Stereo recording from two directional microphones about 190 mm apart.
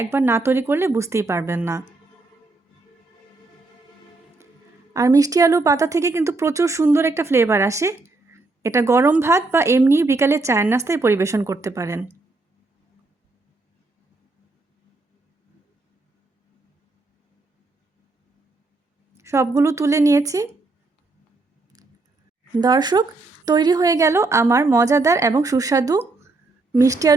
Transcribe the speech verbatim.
একবার না তৈরি করলে বুঝতেই পারবেন না। আর মিষ্টি আলু পাতা থেকে কিন্তু প্রচুর সুন্দর একটা ফ্লেভার আসে। এটা গরম ভাত বা এমনি বিকালে চায়ের নাস্তায় পরিবেশন করতে পারেন। সবগুলো তুলে নিয়েছি। দর্শক, তৈরি হয়ে গেল আমার মজাদার এবং সুস্বাদু মিষ্টি আলু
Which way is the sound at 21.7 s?
20° right (ahead or behind).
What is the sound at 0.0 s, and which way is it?
A woman's voice, 15° right (ahead or behind).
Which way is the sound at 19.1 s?
15° right (ahead or behind).